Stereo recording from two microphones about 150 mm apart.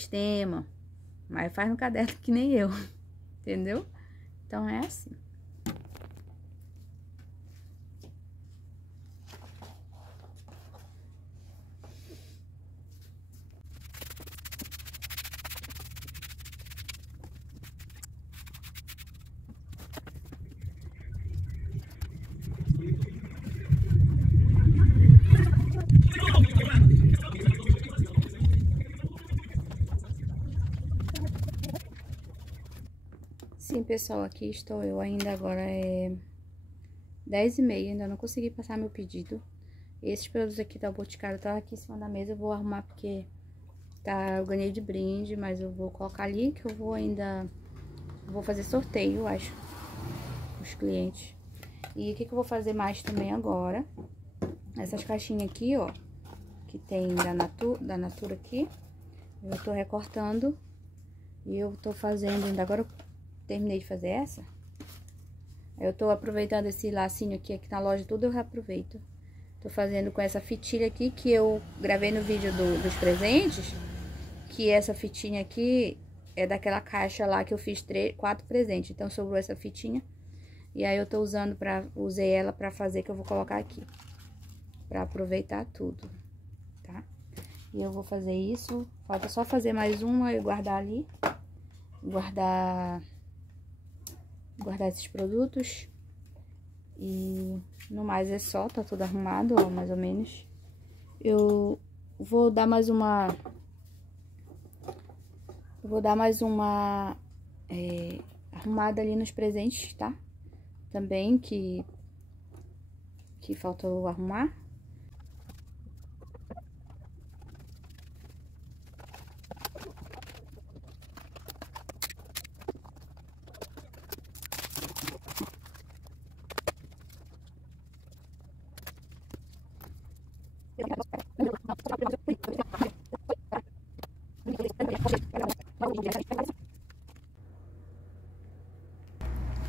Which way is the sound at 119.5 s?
10° left (ahead or behind).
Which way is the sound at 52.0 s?
Centre (ahead or behind).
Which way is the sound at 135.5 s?
15° right (ahead or behind).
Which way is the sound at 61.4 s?
20° right (ahead or behind).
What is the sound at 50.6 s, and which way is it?
Speech, 10° right (ahead or behind).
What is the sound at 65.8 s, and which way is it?
A woman's voice, 15° right (ahead or behind).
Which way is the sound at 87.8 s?
30° right (ahead or behind).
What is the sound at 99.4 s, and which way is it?
Speech, 5° left (ahead or behind).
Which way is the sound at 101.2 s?
40° left (ahead or behind).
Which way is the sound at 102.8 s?
25° left (ahead or behind).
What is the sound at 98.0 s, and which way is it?
Speech, 10° right (ahead or behind).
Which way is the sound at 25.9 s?
5° left (ahead or behind).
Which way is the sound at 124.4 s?
10° right (ahead or behind).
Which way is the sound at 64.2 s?
15° right (ahead or behind).